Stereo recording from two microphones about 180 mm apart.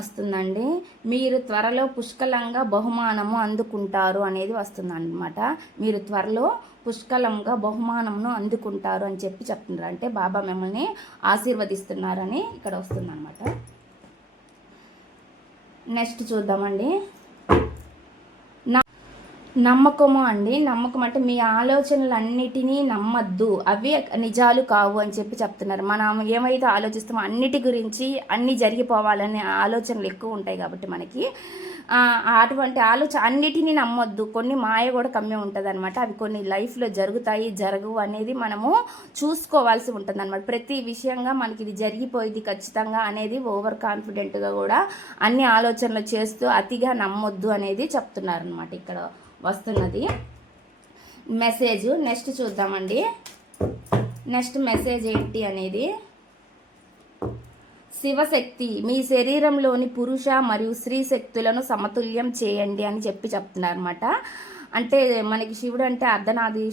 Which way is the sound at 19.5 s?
25° right (ahead or behind).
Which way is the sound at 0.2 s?
25° right (ahead or behind).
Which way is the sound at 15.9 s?
25° right (ahead or behind).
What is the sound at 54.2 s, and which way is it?
A woman's voice, 25° right (ahead or behind).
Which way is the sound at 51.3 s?
25° right (ahead or behind).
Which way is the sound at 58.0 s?
25° right (ahead or behind).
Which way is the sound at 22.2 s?
25° right (ahead or behind).